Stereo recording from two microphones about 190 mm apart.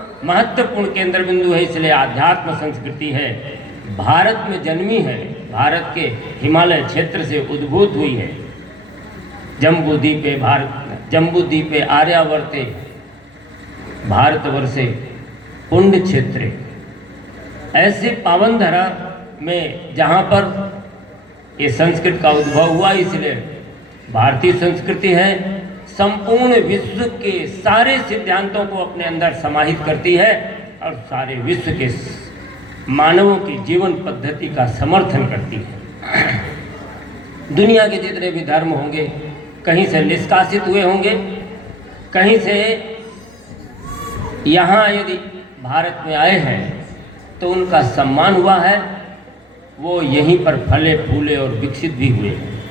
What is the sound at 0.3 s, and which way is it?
A man's voice, 25° right (ahead or behind).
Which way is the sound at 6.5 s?
20° right (ahead or behind).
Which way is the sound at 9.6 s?
20° right (ahead or behind).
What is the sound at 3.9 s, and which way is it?
A man's voice, 20° right (ahead or behind).